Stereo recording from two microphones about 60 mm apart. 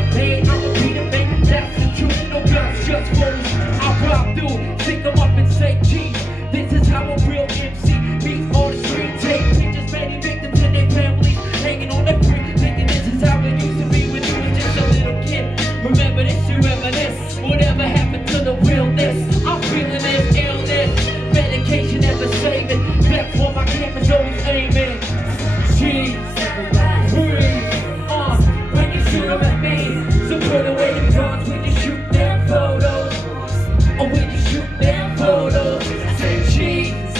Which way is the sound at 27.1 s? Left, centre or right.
Right.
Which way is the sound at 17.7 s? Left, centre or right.
Centre.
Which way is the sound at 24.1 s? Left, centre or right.
Left.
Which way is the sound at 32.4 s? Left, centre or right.
Centre.